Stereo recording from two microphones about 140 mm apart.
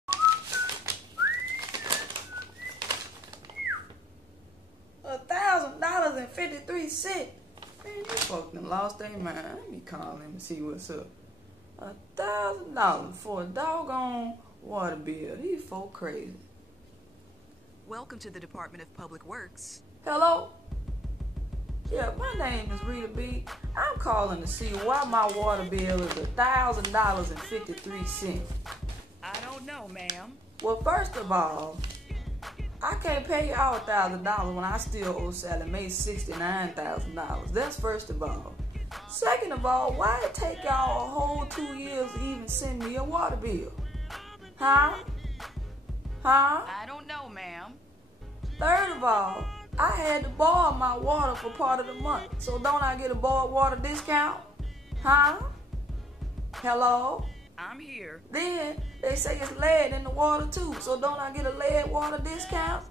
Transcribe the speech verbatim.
A thousand dollars and fifty-three cents. Man, you fucking lost their mind. Let me call him and see what's up. A thousand dollars for a doggone water bill. These folk crazy. Welcome to the Department of Public Works. Hello? Yeah, my name is Rita B. I'm calling to see why my water bill is a thousand dollars and fifty-three cents. I don't know, ma'am. Well, first of all, I can't pay y'all a thousand dollars when I still owe Sally Mae sixty-nine thousand dollars. That's first of all. Second of all, why it take y'all a whole two years to even send me a water bill? Huh? Huh? I don't know, ma'am. Third of all, I had to borrow my water for part of the month, so don't I get a borrowed water discount? Huh? Hello? I'm here. Then they say it's lead in the water too, so don't I get a lead water discount?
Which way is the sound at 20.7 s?
Centre (ahead or behind).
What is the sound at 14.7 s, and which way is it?
A woman's voice, 25° right (ahead or behind).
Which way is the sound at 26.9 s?
15° right (ahead or behind).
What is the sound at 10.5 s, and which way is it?
A woman's voice, 20° right (ahead or behind).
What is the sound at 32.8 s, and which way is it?
Speech, 20° right (ahead or behind).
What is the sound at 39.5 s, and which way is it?
Speech, 5° right (ahead or behind).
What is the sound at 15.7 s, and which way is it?
Speech, 10° right (ahead or behind).